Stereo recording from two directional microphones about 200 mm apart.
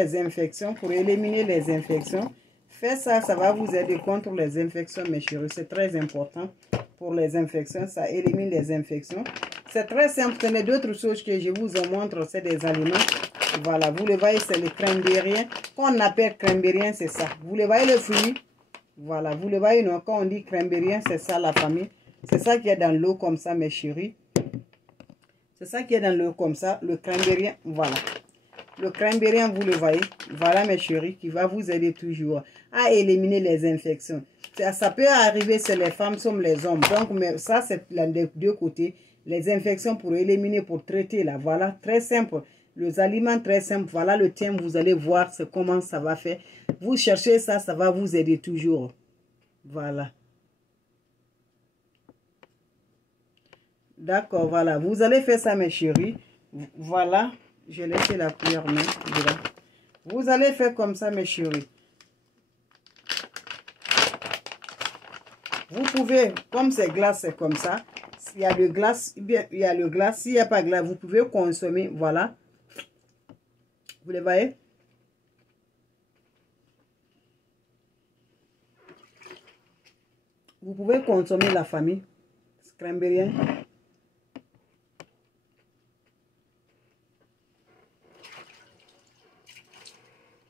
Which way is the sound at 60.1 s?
10° right (ahead or behind).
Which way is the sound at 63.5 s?
15° left (ahead or behind).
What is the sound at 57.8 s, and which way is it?
Speech, 15° right (ahead or behind).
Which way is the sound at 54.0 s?
15° right (ahead or behind).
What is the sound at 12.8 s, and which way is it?
Speech, 10° left (ahead or behind).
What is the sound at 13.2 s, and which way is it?
Crumpling, 15° left (ahead or behind).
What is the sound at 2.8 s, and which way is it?
Speech, 15° right (ahead or behind).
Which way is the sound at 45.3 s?
15° right (ahead or behind).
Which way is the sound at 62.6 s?
20° left (ahead or behind).